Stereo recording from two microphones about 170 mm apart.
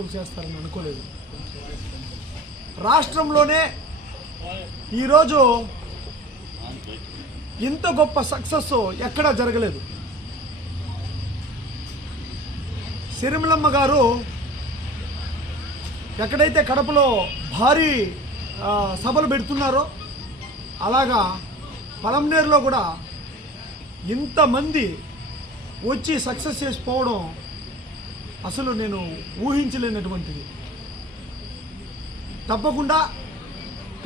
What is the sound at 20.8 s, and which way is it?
Speech, 20° right (ahead or behind).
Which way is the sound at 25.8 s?
25° right (ahead or behind).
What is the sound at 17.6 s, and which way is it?
Speech, 20° right (ahead or behind).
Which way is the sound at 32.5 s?
25° right (ahead or behind).